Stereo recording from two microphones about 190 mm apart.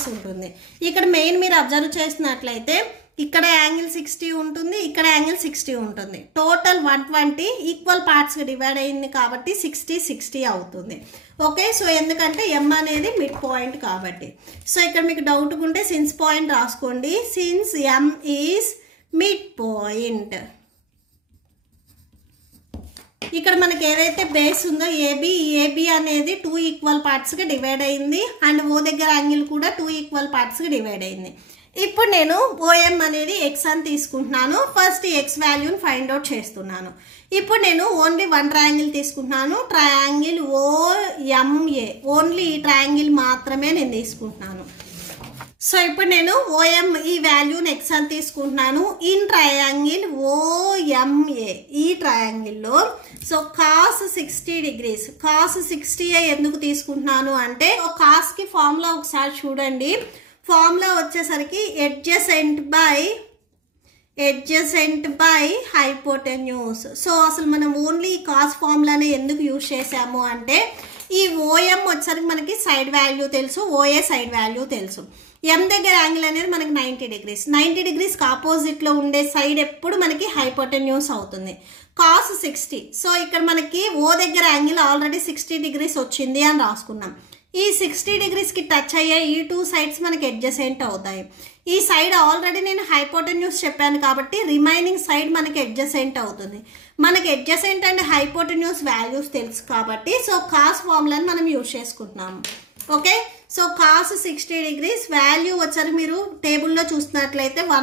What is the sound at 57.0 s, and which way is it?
Speech, 40° right (ahead or behind).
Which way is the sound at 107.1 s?
40° right (ahead or behind).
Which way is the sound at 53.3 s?
65° right (ahead or behind).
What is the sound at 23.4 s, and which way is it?
A woman's voice, 30° right (ahead or behind).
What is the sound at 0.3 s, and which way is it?
A woman's voice, 30° right (ahead or behind).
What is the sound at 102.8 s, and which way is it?
A woman's voice, 35° right (ahead or behind).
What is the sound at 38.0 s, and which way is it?
A woman's voice, 40° right (ahead or behind).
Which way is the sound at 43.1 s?
45° right (ahead or behind).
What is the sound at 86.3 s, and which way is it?
A woman's voice, 35° right (ahead or behind).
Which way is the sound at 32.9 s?
30° right (ahead or behind).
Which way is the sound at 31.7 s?
15° left (ahead or behind).